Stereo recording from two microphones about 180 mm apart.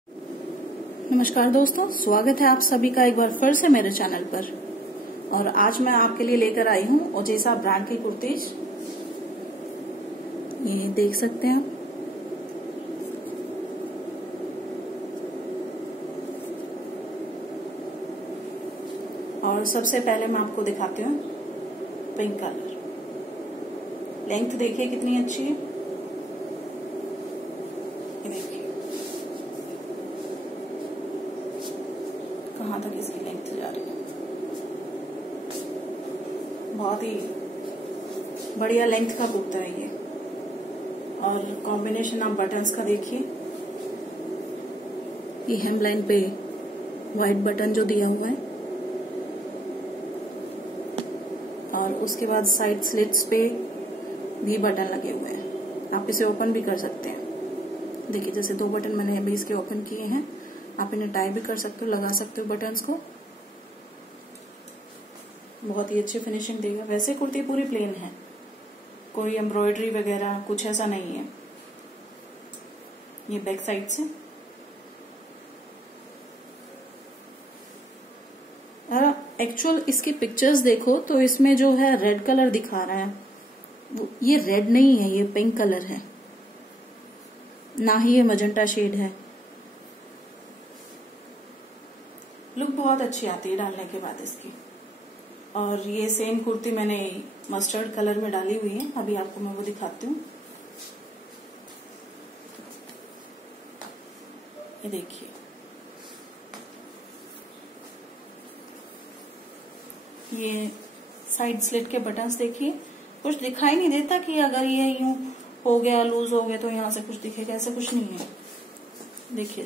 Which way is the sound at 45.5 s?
50° left (ahead or behind).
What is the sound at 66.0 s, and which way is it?
A woman's voice, 45° left (ahead or behind).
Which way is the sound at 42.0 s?
45° left (ahead or behind).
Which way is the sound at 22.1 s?
40° left (ahead or behind).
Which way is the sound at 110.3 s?
45° left (ahead or behind).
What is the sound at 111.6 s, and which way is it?
A woman's voice, 40° left (ahead or behind).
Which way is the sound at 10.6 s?
50° left (ahead or behind).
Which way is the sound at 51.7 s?
50° left (ahead or behind).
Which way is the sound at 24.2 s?
40° left (ahead or behind).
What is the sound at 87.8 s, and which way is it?
A woman's voice, 50° left (ahead or behind).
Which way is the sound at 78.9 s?
50° left (ahead or behind).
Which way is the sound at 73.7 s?
40° left (ahead or behind).